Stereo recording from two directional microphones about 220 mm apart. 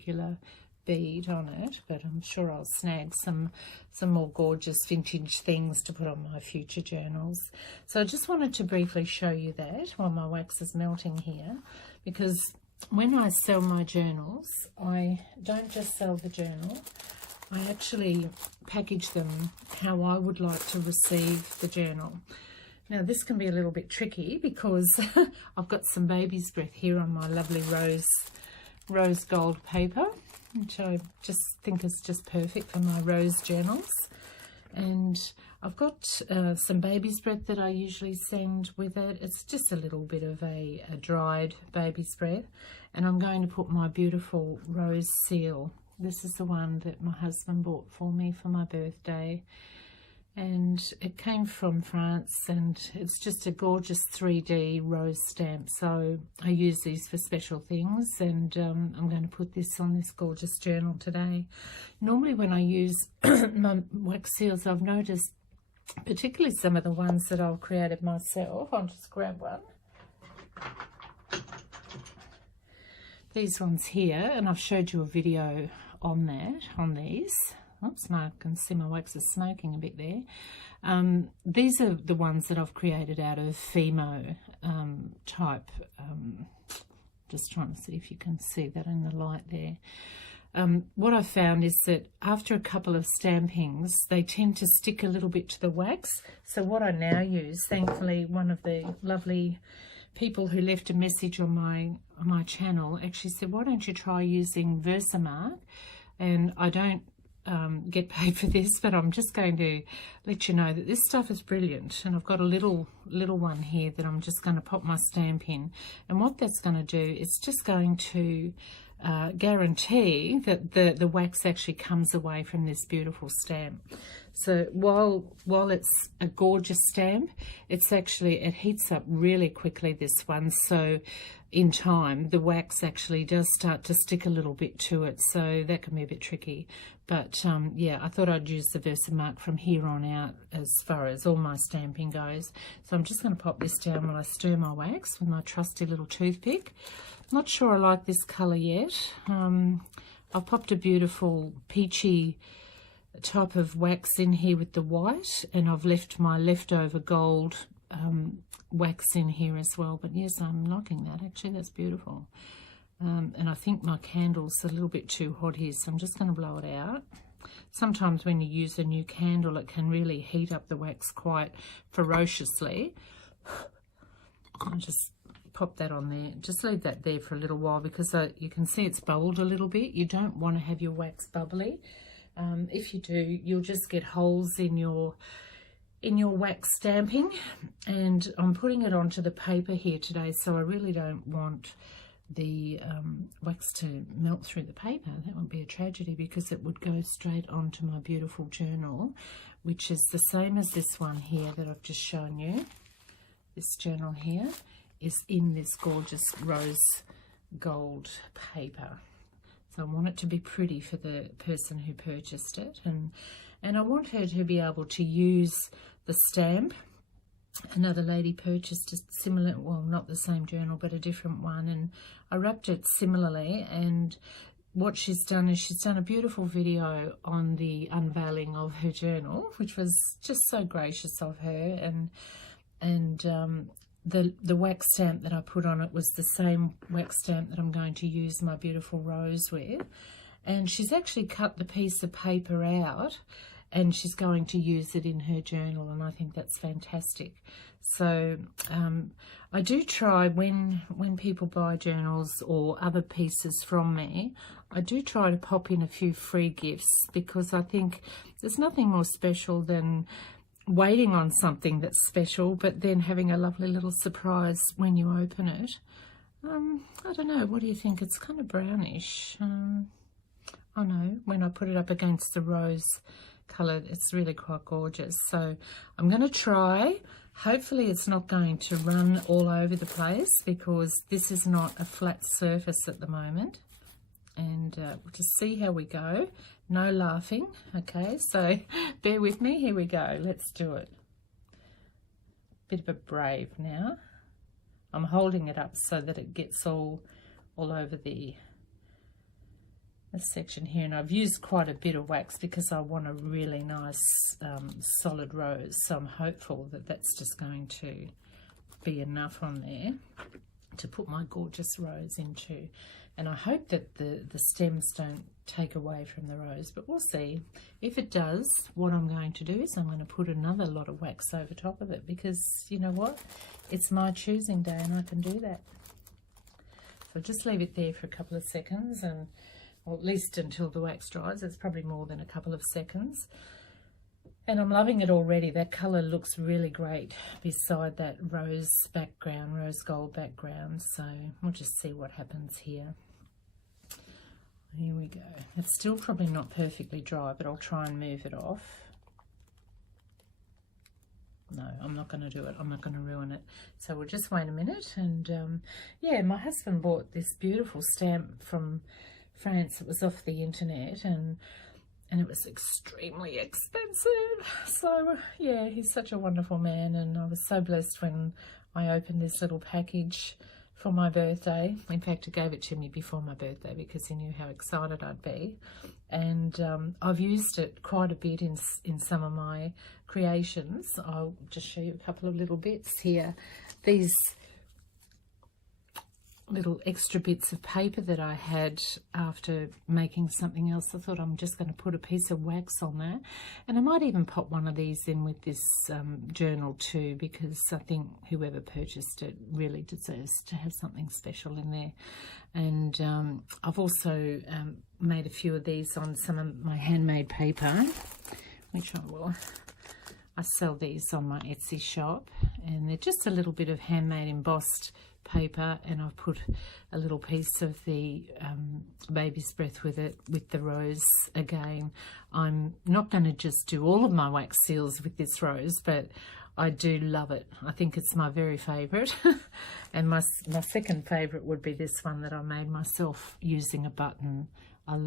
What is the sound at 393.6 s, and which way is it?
Speech, 50° right (ahead or behind).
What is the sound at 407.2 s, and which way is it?
Speech, 50° left (ahead or behind).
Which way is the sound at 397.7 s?
45° right (ahead or behind).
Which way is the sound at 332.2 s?
25° left (ahead or behind).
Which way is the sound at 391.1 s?
50° right (ahead or behind).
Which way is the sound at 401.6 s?
45° right (ahead or behind).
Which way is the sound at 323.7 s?
35° left (ahead or behind).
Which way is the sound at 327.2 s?
30° left (ahead or behind).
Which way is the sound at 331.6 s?
10° left (ahead or behind).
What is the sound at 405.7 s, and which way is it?
A woman's voice, 20° left (ahead or behind).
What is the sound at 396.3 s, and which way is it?
Speech, 50° right (ahead or behind).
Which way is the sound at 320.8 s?
30° left (ahead or behind).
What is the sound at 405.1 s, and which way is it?
Speech, 45° right (ahead or behind).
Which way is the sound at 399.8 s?
30° left (ahead or behind).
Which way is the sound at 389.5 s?
50° right (ahead or behind).